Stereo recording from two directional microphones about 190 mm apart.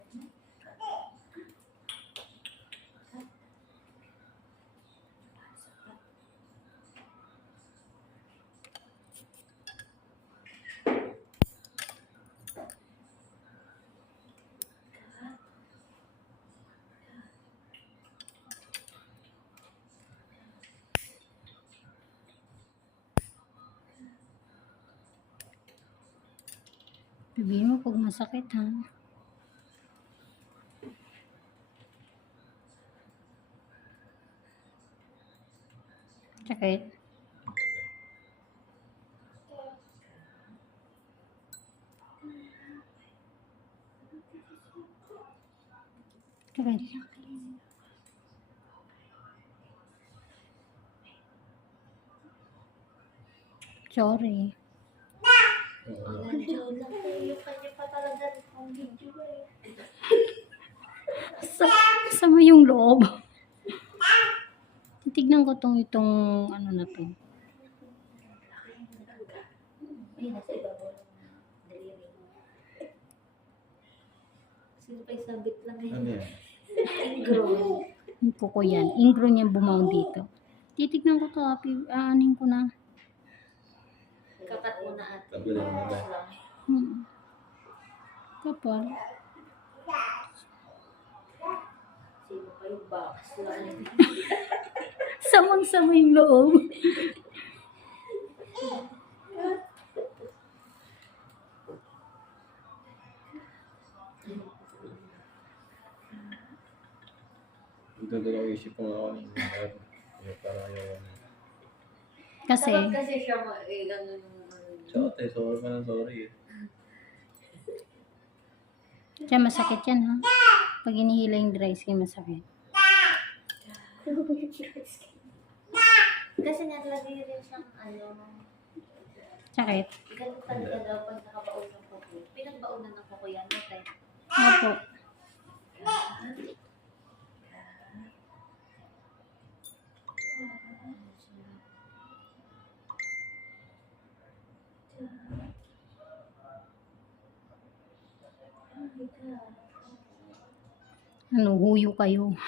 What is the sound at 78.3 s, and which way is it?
Speech, 65° left (ahead or behind).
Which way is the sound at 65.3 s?
70° left (ahead or behind).